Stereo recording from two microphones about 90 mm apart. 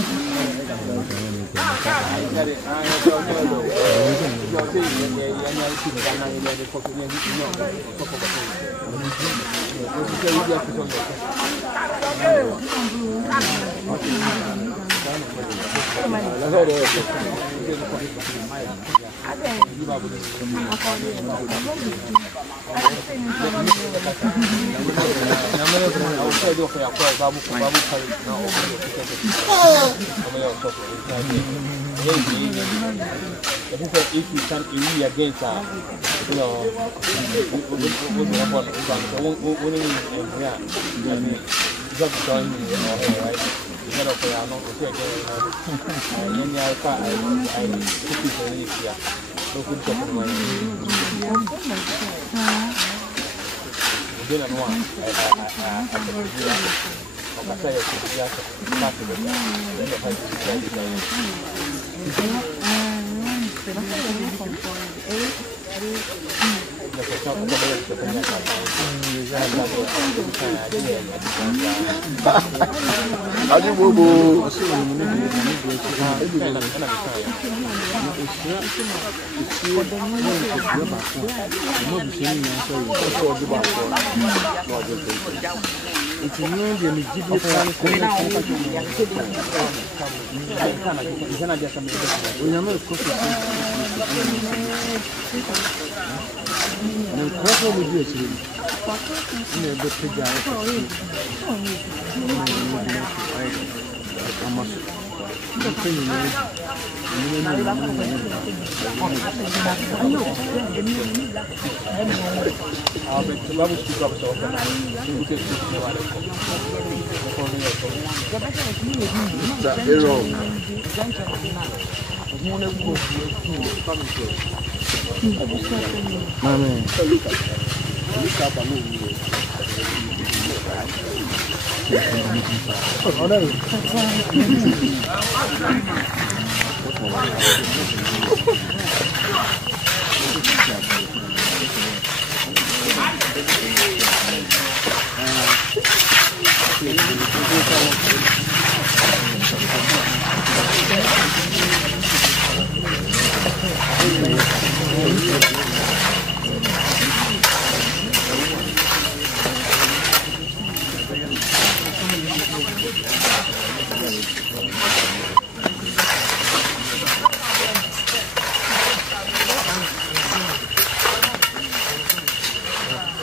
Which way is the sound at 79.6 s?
5° right (ahead or behind).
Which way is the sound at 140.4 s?
10° left (ahead or behind).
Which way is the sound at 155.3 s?
Centre (ahead or behind).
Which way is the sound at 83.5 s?
5° right (ahead or behind).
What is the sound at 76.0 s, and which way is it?
Speech, 60° right (ahead or behind).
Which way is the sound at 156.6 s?
Centre (ahead or behind).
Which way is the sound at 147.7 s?
15° left (ahead or behind).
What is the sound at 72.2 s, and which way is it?
Speech, 60° right (ahead or behind).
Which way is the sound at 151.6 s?
Centre (ahead or behind).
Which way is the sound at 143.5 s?
Centre (ahead or behind).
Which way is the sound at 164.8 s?
5° left (ahead or behind).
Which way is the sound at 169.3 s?
Centre (ahead or behind).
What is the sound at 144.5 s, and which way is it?
Dog, 10° left (ahead or behind).